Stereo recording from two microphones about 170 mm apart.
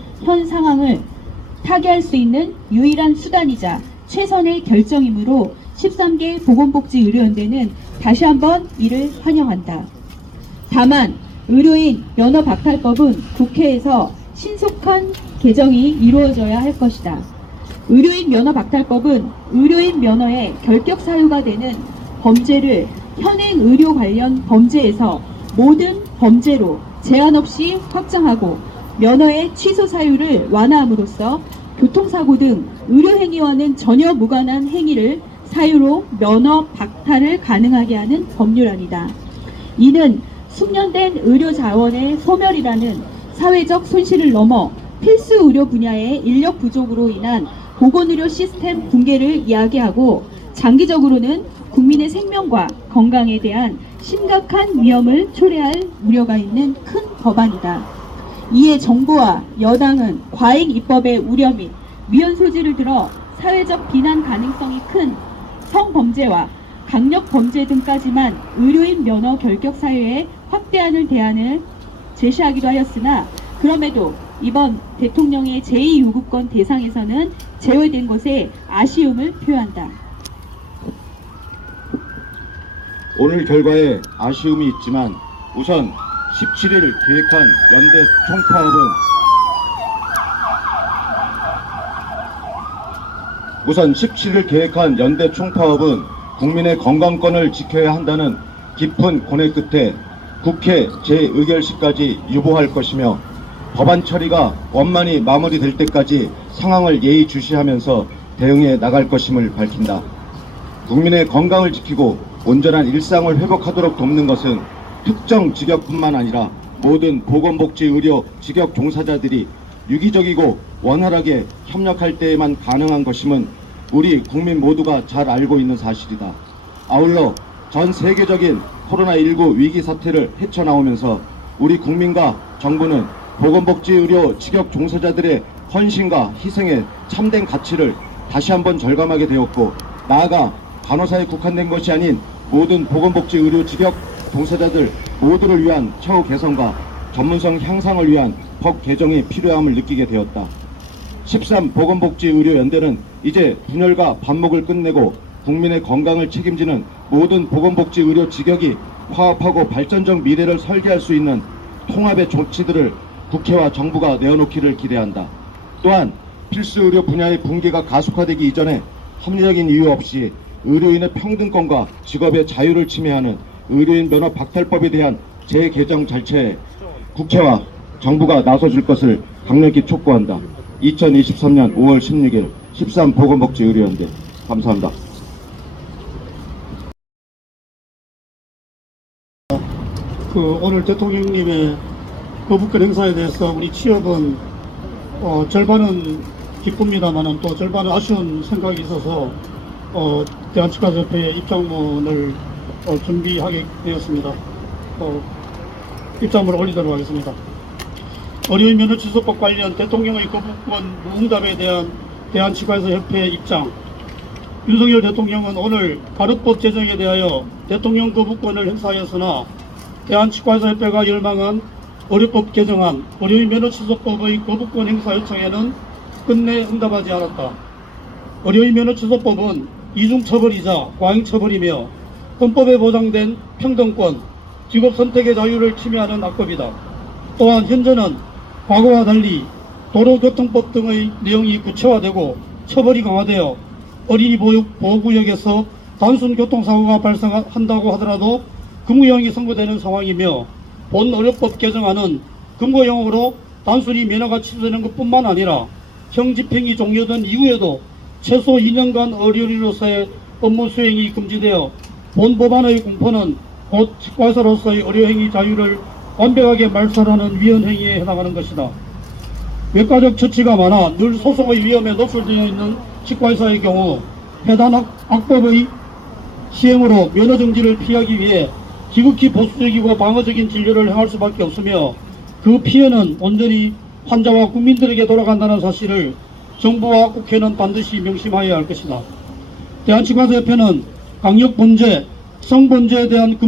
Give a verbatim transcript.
현 상황을 타개할 수 있는 유일한 수단이자 최선의 결정이므로 십삼 개 보건복지의료연대는 다시 한번 이를 환영한다. 다만 의료인 면허박탈법은 국회에서 신속한 개정이 이루어져야 할 것이다. 의료인 면허박탈법은 의료인 면허의 결격 사유가 되는 범죄를 현행 의료 관련 범죄에서 모든 범죄로 제한 없이 확장하고 면허의 취소 사유를 완화함으로써 교통사고 등 의료행위와는 전혀 무관한 행위를 사유로 면허 박탈을 가능하게 하는 법률안이다. 이는 숙련된 의료자원의 소멸이라는 사회적 손실을 넘어 필수 의료 분야의 인력 부족으로 인한 보건의료 시스템 붕괴를 이야기하고 장기적으로는 국민의 생명과 건강에 대한 심각한 위험을 초래할 우려가 있는 큰 법안이다. 이에 정부와 여당은 과잉 입법의 우려 및 위헌 소지를 들어 사회적 비난 가능성이 큰 성범죄와 강력범죄 등까지만 의료인 면허 결격 사유에 확대하는 대안을 제시하기도 하였으나 그럼에도 이번 대통령의 제이 요구권 대상에서는 제외된 것에 아쉬움을 표한다. 오늘 결과에 아쉬움이 있지만 우선 십칠 일 계획한 연대 총파업은 우선 십칠 일 계획한 연대 총파업은 국민의 건강권을 지켜야 한다는 깊은 고뇌 끝에 국회 재의결식까지 유보할 것이며 법안 처리가 원만히 마무리될 때까지 상황을 예의주시하면서 대응해 나갈 것임을 밝힌다. 국민의 건강을 지키고 온전한 일상을 회복하도록 돕는 것은 특정 직역뿐만 아니라 모든 보건복지의료 직역 종사자들이 유기적이고 원활하게 협력할 때에만 가능한 것임은 우리 국민 모두가 잘 알고 있는 사실이다. 아울러 전 세계적인 코로나 십구 위기 사태를 헤쳐나오면서 우리 국민과 정부는 보건복지의료 직역 종사자들의 헌신과 희생의 참된 가치를 다시 한번 절감하게 되었고, 나아가 간호사에 국한된 것이 아닌 모든 보건복지의료 직역 종사자들 모두를 위한 처우 개선과 전문성 향상을 위한 법 개정이 필요함을 느끼게 되었다. 십삼 보건복지의료연대는 이제 분열과 반목을 끝내고 국민의 건강을 책임지는 모든 보건복지의료 직역이 화합하고 발전적 미래를 설계할 수 있는 통합의 조치들을 국회와 정부가 내어놓기를 기대한다. 또한 필수의료 분야의 붕괴가 가속화되기 이전에 합리적인 이유 없이 의료인의 평등권과 직업의 자유를 침해하는 의료인 면허 박탈법에 대한 재개정 절차에 국회와 정부가 나서줄 것을 강력히 촉구한다. 이천이십삼 년 오월 십육일 십삼 보건복지의료연대. 감사합니다. 그 오늘 대통령님의 거부권 행사에 대해서 우리 취업은 어, 절반은 기쁩니다만은 또 절반은 아쉬운 생각이 있어서 어, 대한치과협회의 입장문을 어, 준비하게 되었습니다. 어, 입장문을 올리도록 하겠습니다. 의료인 면허 취소법 관련 대통령의 거부권 무응답에 대한 대한치과의사협회의 입장. 윤석열 대통령은 오늘 가루법 제정에 대하여 대통령 거부권을 행사하였으나 대한치과의사협회가 열망한 의료법 개정안, 의료인 면허 취소법의 거부권 행사 요청에는 끝내 응답하지 않았다. 의료인 면허 취소법은 이중처벌이자 과잉처벌이며 헌법에 보장된 평등권, 직업선택의 자유를 침해하는 악법이다. 또한 현재는 과거와 달리 도로교통법 등의 내용이 구체화되고 처벌이 강화되어 어린이 보호구역에서 단순 교통사고가 발생한다고 하더라도 금고형이 선고되는 상황이며, 본 의료법 개정안은 금고형으로 단순히 면허가 취소되는 것뿐만 아니라 형집행이 종료된 이후에도 최소 이 년간 의료인으로서의 업무 수행이 금지되어 본 법안의 공포는 곧 치과의사로서의 의료행위 자유를 완벽하게 말살하는 위헌행위에 해당하는 것이다. 외과적 처치가 많아 늘 소송의 위험에 노출되어 있는 치과의사의 경우 해당 악법의 시행으로 면허정지를 피하기 위해 지극히 보수적이고 방어적인 진료를 행할 수밖에 없으며, 그 피해는 온전히 환자와 국민들에게 돌아간다는 사실을 정부와 국회는 반드시 명심하여야 할 것이다. 대한치과의사협회는 강력범죄, 성범죄에 대한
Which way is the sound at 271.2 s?
25° right (ahead or behind).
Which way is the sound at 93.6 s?
20° right (ahead or behind).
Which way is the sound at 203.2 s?
25° right (ahead or behind).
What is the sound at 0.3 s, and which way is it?
A woman's voice, 40° right (ahead or behind).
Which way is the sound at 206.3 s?
25° right (ahead or behind).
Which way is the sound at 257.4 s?
15° right (ahead or behind).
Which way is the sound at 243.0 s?
25° right (ahead or behind).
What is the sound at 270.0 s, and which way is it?
Speech, 25° right (ahead or behind).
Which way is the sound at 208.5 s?
25° right (ahead or behind).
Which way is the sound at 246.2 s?
25° right (ahead or behind).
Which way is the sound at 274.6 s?
20° right (ahead or behind).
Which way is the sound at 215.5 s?
25° right (ahead or behind).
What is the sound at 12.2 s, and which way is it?
A woman's voice, 40° right (ahead or behind).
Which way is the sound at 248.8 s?
30° right (ahead or behind).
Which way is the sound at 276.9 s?
20° right (ahead or behind).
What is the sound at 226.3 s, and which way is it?
A man's voice, 30° right (ahead or behind).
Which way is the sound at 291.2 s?
25° right (ahead or behind).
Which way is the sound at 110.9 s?
20° right (ahead or behind).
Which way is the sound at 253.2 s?
25° right (ahead or behind).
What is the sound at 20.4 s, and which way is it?
A woman's voice, 45° right (ahead or behind).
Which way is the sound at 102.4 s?
25° right (ahead or behind).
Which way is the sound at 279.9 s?
25° right (ahead or behind).